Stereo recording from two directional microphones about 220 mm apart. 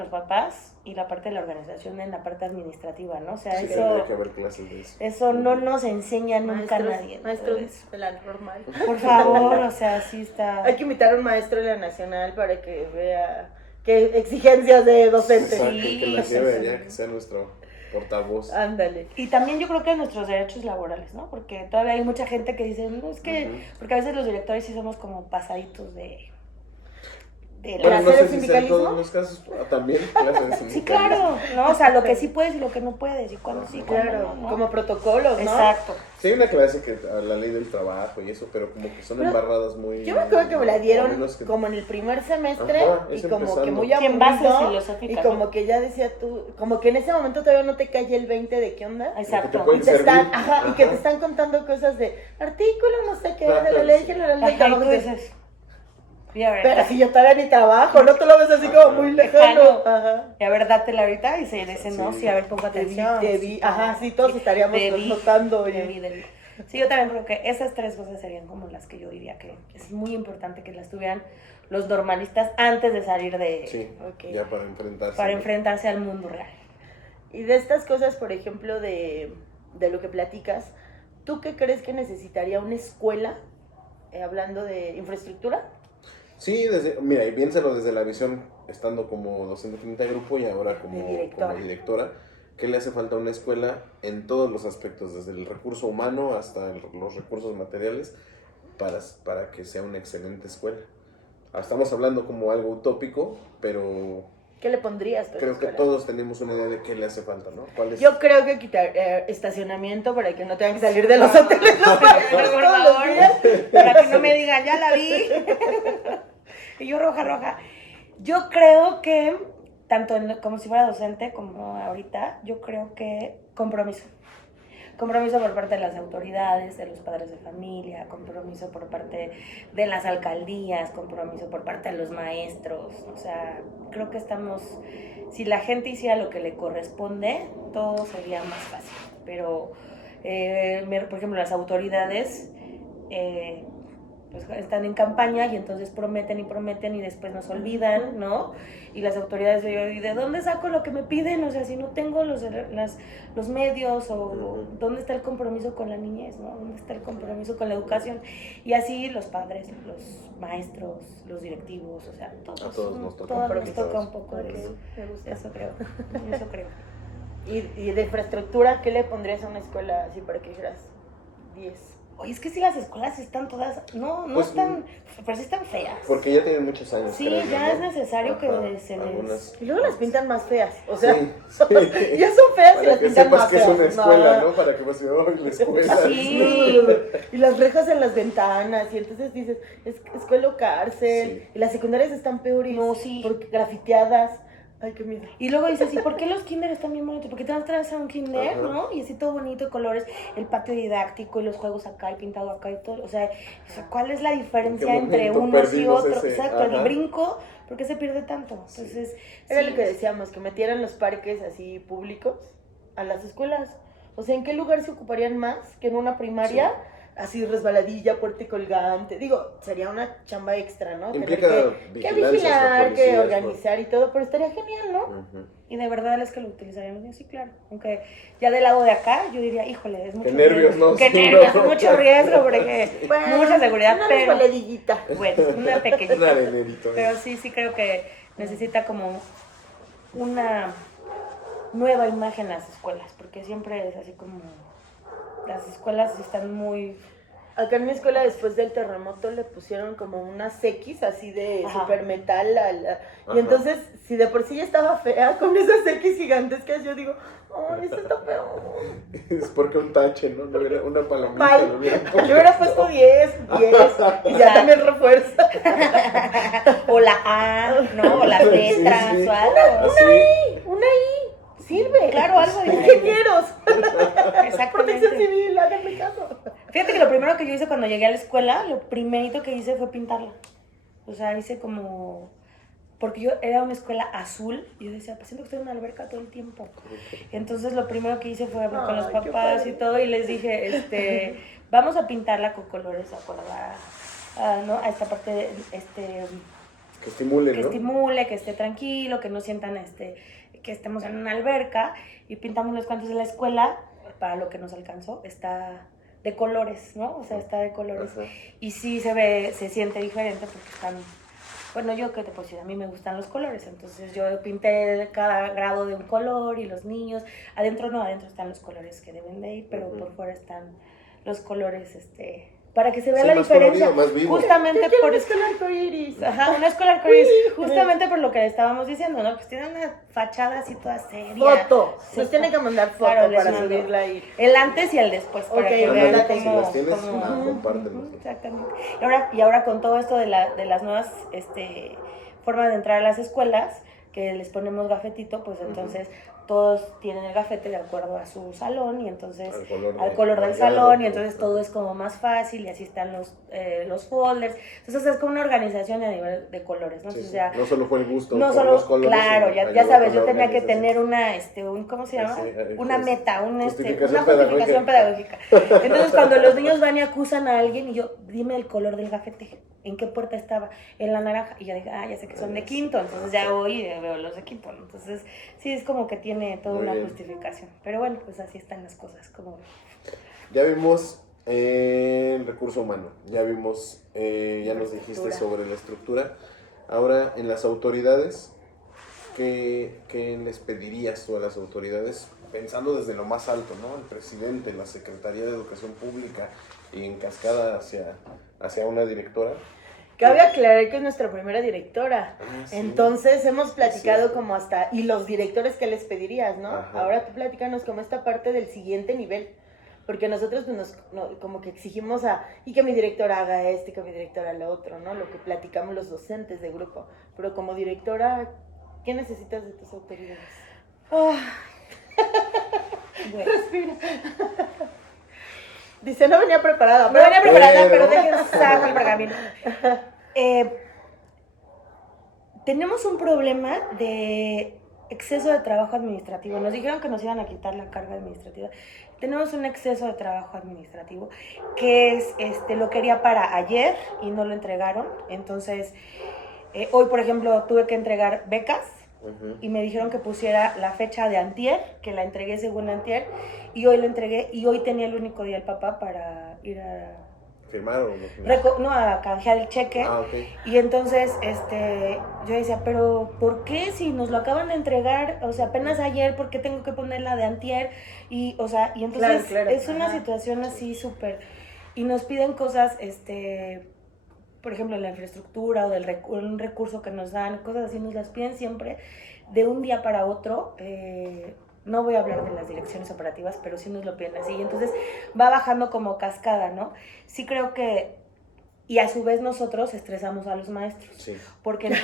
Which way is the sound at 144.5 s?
5° left (ahead or behind).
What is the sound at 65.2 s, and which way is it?
A woman's voice, 10° right (ahead or behind).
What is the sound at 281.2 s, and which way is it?
A woman's voice, 5° left (ahead or behind).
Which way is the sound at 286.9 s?
5° left (ahead or behind).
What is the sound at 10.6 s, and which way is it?
Speech, 10° right (ahead or behind).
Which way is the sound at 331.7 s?
5° right (ahead or behind).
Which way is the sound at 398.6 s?
20° left (ahead or behind).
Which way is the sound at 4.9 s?
10° left (ahead or behind).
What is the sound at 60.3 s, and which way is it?
A woman's voice, 5° left (ahead or behind).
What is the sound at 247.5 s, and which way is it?
A woman's voice, 10° right (ahead or behind).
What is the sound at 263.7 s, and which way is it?
Speech, 20° left (ahead or behind).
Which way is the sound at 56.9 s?
10° right (ahead or behind).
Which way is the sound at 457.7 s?
20° left (ahead or behind).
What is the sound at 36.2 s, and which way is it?
Speech, 20° left (ahead or behind).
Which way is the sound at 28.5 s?
20° left (ahead or behind).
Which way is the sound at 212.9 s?
10° right (ahead or behind).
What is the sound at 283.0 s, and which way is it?
A woman's voice, 5° left (ahead or behind).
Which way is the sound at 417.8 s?
10° right (ahead or behind).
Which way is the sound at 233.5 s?
5° left (ahead or behind).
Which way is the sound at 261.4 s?
10° right (ahead or behind).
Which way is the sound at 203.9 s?
5° left (ahead or behind).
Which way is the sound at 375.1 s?
5° left (ahead or behind).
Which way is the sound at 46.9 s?
10° right (ahead or behind).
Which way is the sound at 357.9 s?
20° left (ahead or behind).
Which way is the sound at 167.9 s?
10° right (ahead or behind).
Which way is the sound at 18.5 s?
10° right (ahead or behind).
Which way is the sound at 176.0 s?
20° left (ahead or behind).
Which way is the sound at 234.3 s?
5° right (ahead or behind).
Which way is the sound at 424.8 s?
5° right (ahead or behind).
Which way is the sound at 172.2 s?
5° left (ahead or behind).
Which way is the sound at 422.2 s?
10° right (ahead or behind).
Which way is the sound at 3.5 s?
5° left (ahead or behind).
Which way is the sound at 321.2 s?
5° left (ahead or behind).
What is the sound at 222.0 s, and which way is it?
A woman's voice, 10° right (ahead or behind).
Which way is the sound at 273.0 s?
5° right (ahead or behind).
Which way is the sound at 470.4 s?
5° left (ahead or behind).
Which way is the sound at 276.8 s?
Centre (ahead or behind).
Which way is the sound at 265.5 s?
5° left (ahead or behind).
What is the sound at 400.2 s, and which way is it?
A woman's voice, 10° right (ahead or behind).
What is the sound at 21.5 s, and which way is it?
A woman's voice, 5° left (ahead or behind).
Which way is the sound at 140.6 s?
5° left (ahead or behind).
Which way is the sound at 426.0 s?
10° right (ahead or behind).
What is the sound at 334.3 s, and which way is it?
Speech, 5° left (ahead or behind).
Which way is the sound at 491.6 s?
5° left (ahead or behind).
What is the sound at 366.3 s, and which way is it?
Speech, 10° left (ahead or behind).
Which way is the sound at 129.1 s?
5° left (ahead or behind).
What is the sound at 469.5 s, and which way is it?
A woman's voice, 10° right (ahead or behind).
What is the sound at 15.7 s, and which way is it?
Speech, 40° left (ahead or behind).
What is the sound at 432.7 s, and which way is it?
A woman's voice, centre (ahead or behind).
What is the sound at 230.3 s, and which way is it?
A man's voice, 20° left (ahead or behind).